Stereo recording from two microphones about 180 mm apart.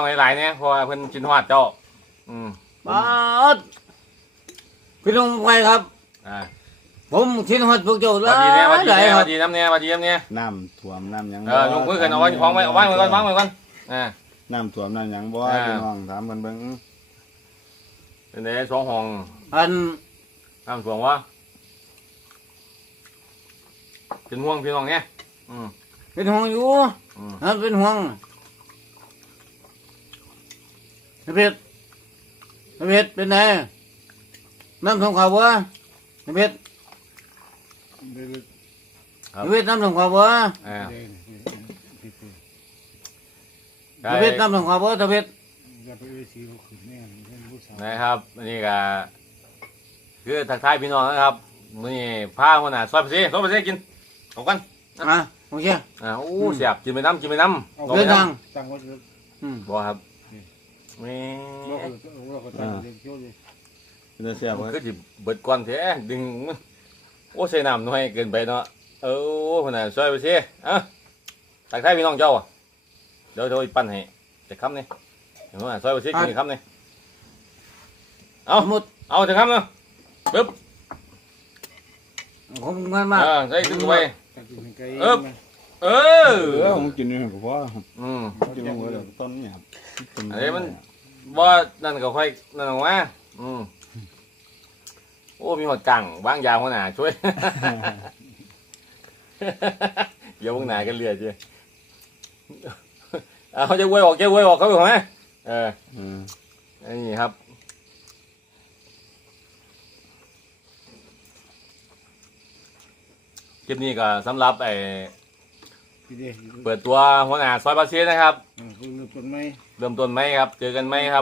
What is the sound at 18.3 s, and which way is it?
Speech, 15° left (ahead or behind).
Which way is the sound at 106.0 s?
30° left (ahead or behind).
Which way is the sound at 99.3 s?
10° left (ahead or behind).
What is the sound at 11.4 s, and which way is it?
Speech, 5° left (ahead or behind).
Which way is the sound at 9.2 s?
5° left (ahead or behind).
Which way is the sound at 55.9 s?
10° left (ahead or behind).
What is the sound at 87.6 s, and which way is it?
Speech, 10° left (ahead or behind).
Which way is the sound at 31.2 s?
15° right (ahead or behind).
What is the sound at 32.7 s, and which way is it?
Speech, 15° right (ahead or behind).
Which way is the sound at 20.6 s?
10° left (ahead or behind).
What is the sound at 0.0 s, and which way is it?
Speech, 10° left (ahead or behind).